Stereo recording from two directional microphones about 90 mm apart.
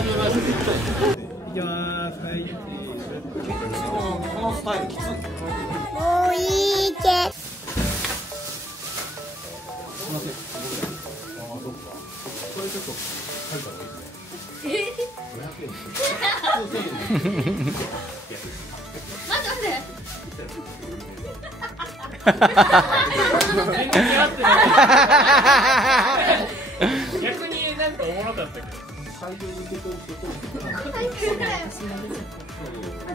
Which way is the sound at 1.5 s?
35° left (ahead or behind).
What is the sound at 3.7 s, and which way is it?
Music, centre (ahead or behind).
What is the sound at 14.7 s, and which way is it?
Speech, centre (ahead or behind).